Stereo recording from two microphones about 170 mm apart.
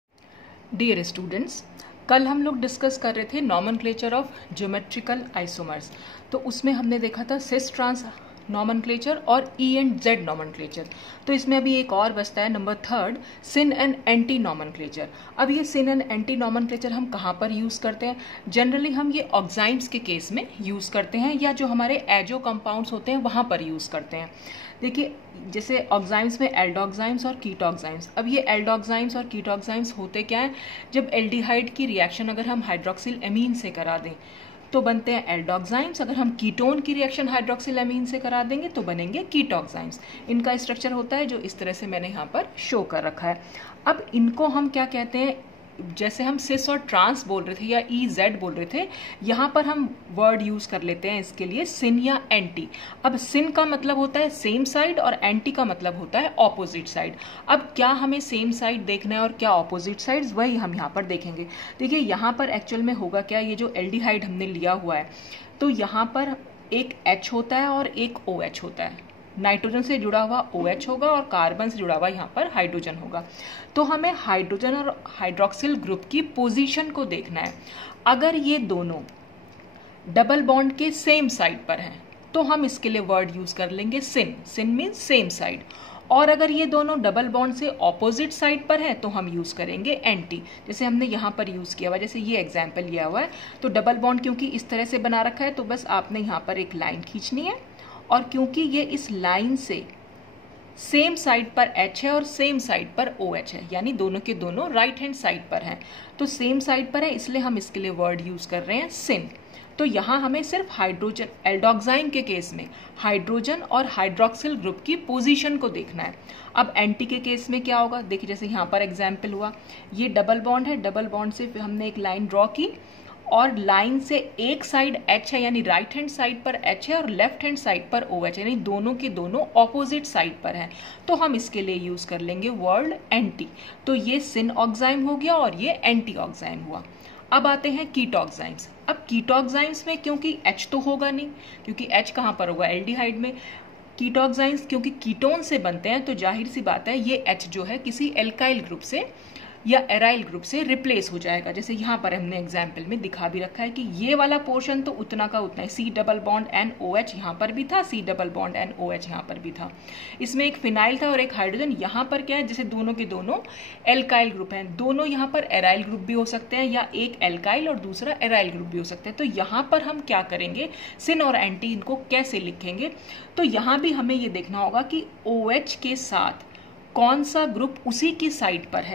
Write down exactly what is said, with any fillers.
Dear students, कल हम लोग डिस्कस कर रहे थे नॉमेनक्लेचर ऑफ ज्योमेट्रिकल आइसोमर्स। तो उसमें हमने देखा था सिस ट्रांस नॉमेनक्लेचर और ई एंड जेड नॉमेनक्लेचर। तो इसमें अभी एक और बचता है number third, sin and anti nomenclature. अब ये सिन एंड एंटी नॉमेनक्लेचर हम कहाँ पर यूज करते हैं? जनरली हम ये ऑक्साइड्स के केस में यूज करते हैं या जो हमारे एजो कंपाउंड्स होते हैं वहां पर यूज करते हैं। देखिए, जैसे ऑक्साइड्स में एल्डोक्साइड्स और कीटोक्साइड्स। अब ये एल्डोक्साइड्स और कीटोक्साइड्स होते क्या हैं? जब एल्डिहाइड की रिएक्शन अगर हम हाइड्रोक्सिल एमीन से करा दें तो बनते हैं एल्डोक्साइड्स। अगर हम कीटोन की रिएक्शन हाइड्रोक्सिल एमीन से करा देंगे तो बनेंगे कीटोक्साइड्स। इनका स्ट्रक्चर होता है जो इस तरह से मैंने यहाँ पर शो कर रखा है। अब इनको हम क्या कहते हैं? जैसे हम सिस और ट्रांस बोल रहे थे या ई जेड बोल रहे थे, यहाँ पर हम वर्ड यूज कर लेते हैं इसके लिए सिन या एंटी। अब सिन का मतलब होता है सेम साइड और एंटी का मतलब होता है ऑपोजिट साइड। अब क्या हमें सेम साइड देखना है और क्या ऑपोजिट साइड्स, वही हम यहाँ पर देखेंगे। देखिए, यहाँ पर एक्चुअल में होगा क्या, ये जो एल्डिहाइड हमने लिया हुआ है तो यहाँ पर एक H होता है और एक OH होता है। नाइट्रोजन से जुड़ा हुआ OH होगा और कार्बन से जुड़ा हुआ यहाँ पर हाइड्रोजन होगा। तो हमें हाइड्रोजन और हाइड्रोक्सिल ग्रुप की पोजीशन को देखना है। अगर ये दोनों डबल बॉन्ड के सेम साइड पर हैं तो हम इसके लिए वर्ड यूज कर लेंगे सिन। सिन मीन्स सेम साइड। और अगर ये दोनों डबल बॉन्ड से ऑपोजिट साइड पर है तो हम यूज करेंगे एंटी। जैसे हमने यहाँ पर यूज किया हुआ, जैसे ये एग्जाम्पल लिया हुआ है, तो डबल बॉन्ड क्योंकि इस तरह से बना रखा है तो बस आपने यहाँ पर एक लाइन खींचनी है और क्योंकि ये इस लाइन से सेम साइड पर H है और सेम साइड पर OH है, यानी दोनों के दोनों राइट हैंड साइड पर हैं, तो सेम साइड पर है इसलिए हम इसके लिए वर्ड यूज कर रहे हैं सिन। तो यहाँ हमें सिर्फ हाइड्रोजन एल्डोक्साइन के केस में हाइड्रोजन और हाइड्रोक्सिल ग्रुप की पोजीशन को देखना है। अब एंटी के केस में क्या होगा? देखिए, जैसे यहाँ पर एग्जाम्पल हुआ, ये डबल बॉन्ड है, डबल बॉन्ड से फिर हमने एक लाइन ड्रॉ की और लाइन से एक साइड H है यानी राइट हैंड साइड पर H है और लेफ्ट हैंड साइड पर OH यानी दोनों के दोनों ऑपोजिट साइड पर हैं, तो हम इसके लिए यूज कर लेंगे वर्ड एंटी। तो ये सिन ऑक्साइड हो गया और ये एंटी ऑक्साइड हुआ। अब आते हैं कीटोक्साइड्स। अब कीटोक्साइड्स में क्योंकि H तो होगा नहीं, क्योंकि H कहाँ पर होगा? एल्डिहाइड में। कीटोक्साइड्स क्योंकि कीटोन से बनते हैं तो जाहिर सी बात है ये H जो है किसी एल्काइल ग्रुप से या एराइल ग्रुप से रिप्लेस हो जाएगा। जैसे यहाँ पर हमने एग्जाम्पल में दिखा भी रखा है कि ये वाला पोर्शन तो उतना का उतना है, C double bond N O H यहाँ पर भी था, C double bond N O H यहाँ पर भी था। इसमें एक फिनाइल था और एक हाइड्रोजन। यहाँ पर क्या है? जैसे दोनों के दोनों एल्काइल ग्रुप हैं, दोनों यहाँ पर एराइल ग्रुप भी हो सकते हैं या एक एल्काइल और दूसरा एराइल ग्रुप भी हो सकते हैं। तो यहाँ पर हम क्या करेंगे? सिन और एंटी इनको कैसे लिखेंगे? तो यहाँ भी हमें ये देखना होगा कि ओ एच के साथ कौन सा ग्रुप उसी की साइड पर है।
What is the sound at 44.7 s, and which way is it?
A woman's voice, 25° left (ahead or behind).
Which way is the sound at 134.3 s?
30° left (ahead or behind).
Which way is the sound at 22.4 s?
35° left (ahead or behind).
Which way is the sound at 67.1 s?
25° left (ahead or behind).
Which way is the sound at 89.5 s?
35° left (ahead or behind).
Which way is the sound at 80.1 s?
25° left (ahead or behind).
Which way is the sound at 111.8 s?
40° left (ahead or behind).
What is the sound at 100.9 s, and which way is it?
A woman's voice, 30° left (ahead or behind).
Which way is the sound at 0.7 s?
30° left (ahead or behind).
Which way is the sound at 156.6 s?
35° left (ahead or behind).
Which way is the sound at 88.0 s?
35° left (ahead or behind).